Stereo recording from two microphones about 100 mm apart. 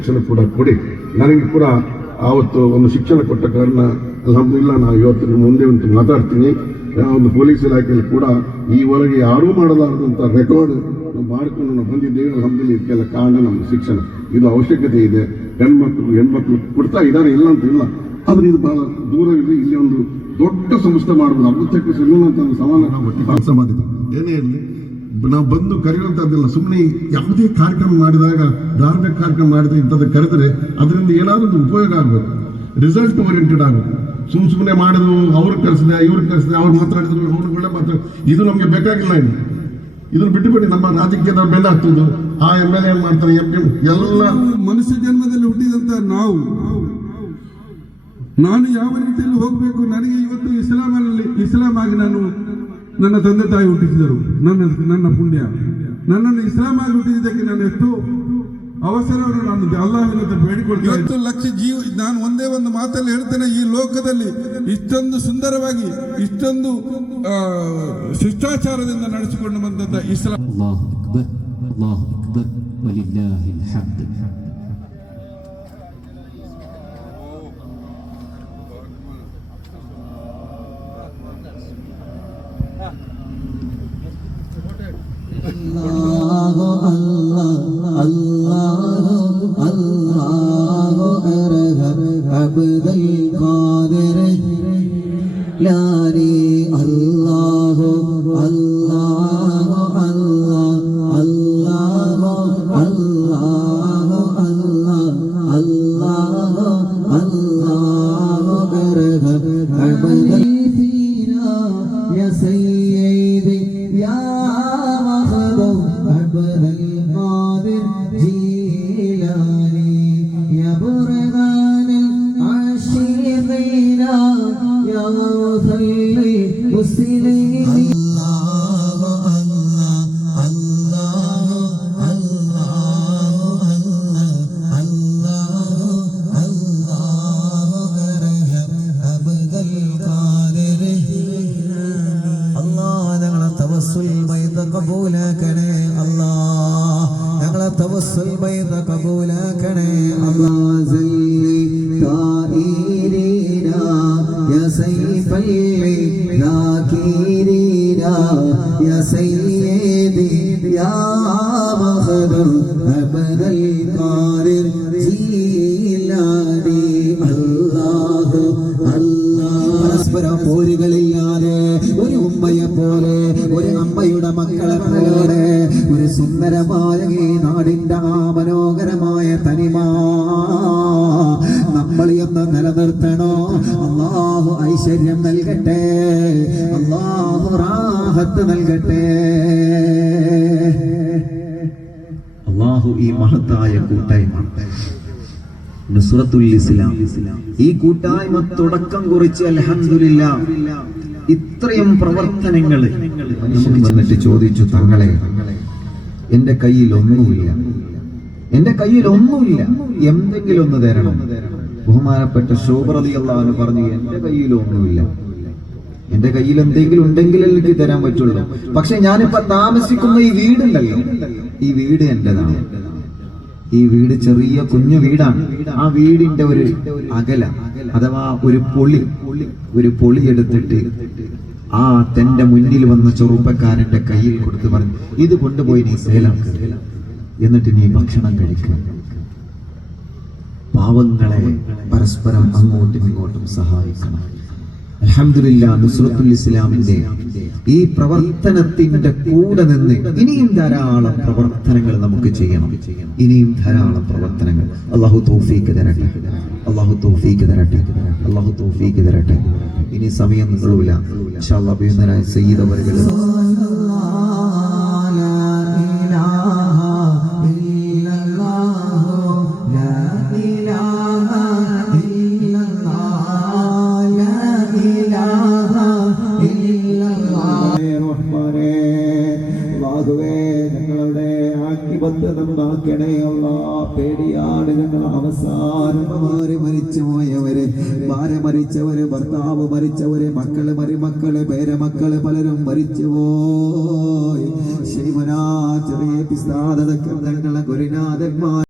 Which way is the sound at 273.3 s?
25° right (ahead or behind).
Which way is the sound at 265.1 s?
35° right (ahead or behind).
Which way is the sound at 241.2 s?
20° right (ahead or behind).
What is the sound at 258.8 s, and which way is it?
Speech, 30° right (ahead or behind).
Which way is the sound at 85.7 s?
5° right (ahead or behind).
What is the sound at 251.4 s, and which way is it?
A man's voice, 20° right (ahead or behind).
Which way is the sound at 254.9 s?
10° right (ahead or behind).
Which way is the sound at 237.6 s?
20° right (ahead or behind).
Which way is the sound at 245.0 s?
25° right (ahead or behind).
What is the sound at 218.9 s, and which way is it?
A man's voice, 15° right (ahead or behind).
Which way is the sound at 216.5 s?
20° right (ahead or behind).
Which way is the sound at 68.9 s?
Centre (ahead or behind).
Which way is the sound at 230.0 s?
Centre (ahead or behind).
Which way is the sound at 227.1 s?
Centre (ahead or behind).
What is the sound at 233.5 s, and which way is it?
A man's voice, 30° right (ahead or behind).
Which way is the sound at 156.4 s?
5° right (ahead or behind).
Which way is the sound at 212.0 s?
20° right (ahead or behind).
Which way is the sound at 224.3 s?
15° right (ahead or behind).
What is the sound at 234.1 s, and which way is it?
A man's voice, 10° right (ahead or behind).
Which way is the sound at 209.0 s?
20° right (ahead or behind).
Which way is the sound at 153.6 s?
5° right (ahead or behind).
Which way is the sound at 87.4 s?
5° right (ahead or behind).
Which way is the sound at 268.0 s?
30° right (ahead or behind).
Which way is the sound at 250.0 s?
30° right (ahead or behind).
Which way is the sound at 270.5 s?
25° right (ahead or behind).